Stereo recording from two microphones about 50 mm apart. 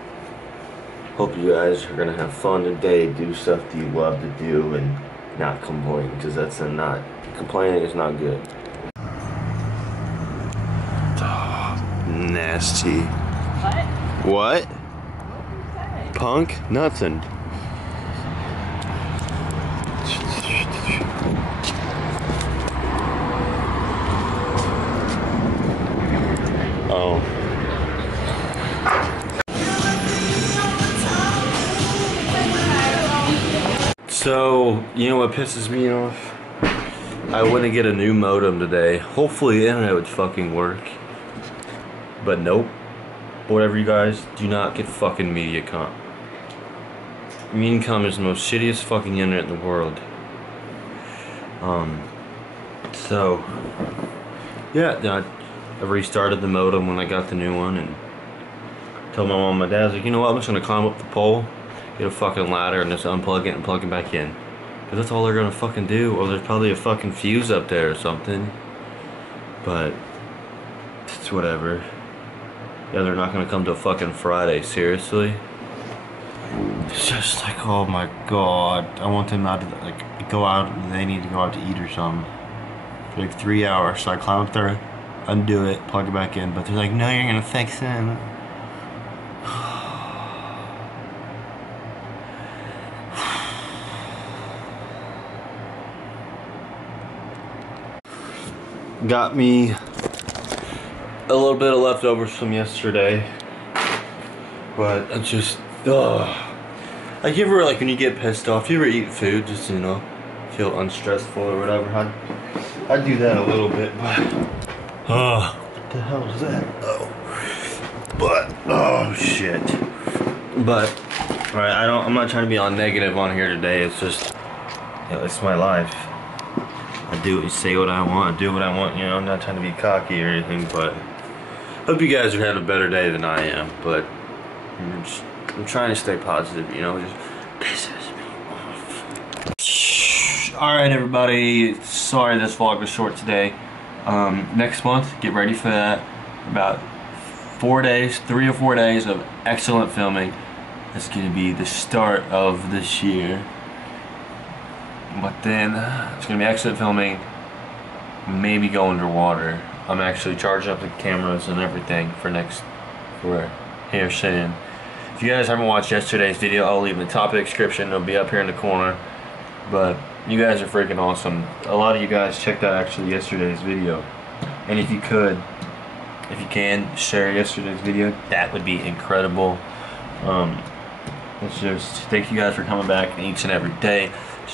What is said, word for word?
Hope you guys are gonna have fun today, do stuff that you love to do, and not complain, because that's a not, complaining is not good. Oh, nasty. What? What? What did you say? Punk? Nothing. Oh. So, you know what pisses me off? I went to get a new modem today. Hopefully the internet would fucking work. But nope. Whatever, you guys, do not get fucking Mediacom. Mediacom is the most shittiest fucking internet in the world. Um, so, yeah, I restarted the modem when I got the new one and told my mom and my dad, I was like, you know what, I'm just gonna climb up the pole, get a fucking ladder, and just unplug it and plug it back in. Because that's all they're gonna fucking do. Or there's probably a fucking fuse up there or something. But it's whatever. Yeah, they're not gonna come till fucking Friday, seriously? It's just like, oh my god. I want them out to, like, go out, they need to go out to eat or something. For like three hours. So I climb up there, undo it, plug it back in. But they're like, no, you're gonna fix it. Got me a little bit of leftovers from yesterday, but I just, ugh. Like, you ever, like, when you get pissed off, you ever eat food just, you know, feel unstressful or whatever? I'd, I'd do that a little bit, but, oh, what the hell is that? Oh, but, oh, shit. But, alright, I don't, I'm not trying to be all negative on here today, it's just, you know, it's my life. I do say what I want, do what I want, you know, I'm not trying to be cocky or anything, but hope you guys are having a better day than I am, but I'm, just, I'm trying to stay positive, you know, it just pisses me off. Alright everybody, sorry this vlog was short today. Um, next month, get ready for that. About four days, three or four days of excellent filming. It's going to be the start of this year. But then, it's going to be excellent filming, maybe go underwater. I'm actually charging up the cameras and everything for next, for here soon. If you guys haven't watched yesterday's video, I'll leave in the top of the description, it'll be up here in the corner. But, you guys are freaking awesome. A lot of you guys checked out actually yesterday's video. And if you could, if you can, share yesterday's video, that would be incredible. Um, it's just, thank you guys for coming back each and every day.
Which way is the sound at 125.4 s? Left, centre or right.
Centre.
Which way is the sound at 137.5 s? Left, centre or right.
Centre.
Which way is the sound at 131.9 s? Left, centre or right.
Centre.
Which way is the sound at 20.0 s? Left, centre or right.
Centre.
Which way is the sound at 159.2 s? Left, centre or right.
Centre.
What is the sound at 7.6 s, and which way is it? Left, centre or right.
Speech, centre.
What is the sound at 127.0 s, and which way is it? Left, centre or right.
Speech, centre.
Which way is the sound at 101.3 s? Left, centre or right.
Centre.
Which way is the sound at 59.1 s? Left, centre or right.
Centre.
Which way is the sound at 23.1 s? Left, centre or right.
Left.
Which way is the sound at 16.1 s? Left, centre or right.
Centre.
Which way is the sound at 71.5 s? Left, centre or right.
Centre.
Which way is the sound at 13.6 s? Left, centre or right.
Centre.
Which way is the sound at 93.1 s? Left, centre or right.
Centre.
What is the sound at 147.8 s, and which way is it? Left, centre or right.
Speech, centre.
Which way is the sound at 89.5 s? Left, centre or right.
Centre.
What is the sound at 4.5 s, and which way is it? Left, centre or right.
Speech, centre.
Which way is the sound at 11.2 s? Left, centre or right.
Centre.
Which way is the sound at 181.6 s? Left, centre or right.
Centre.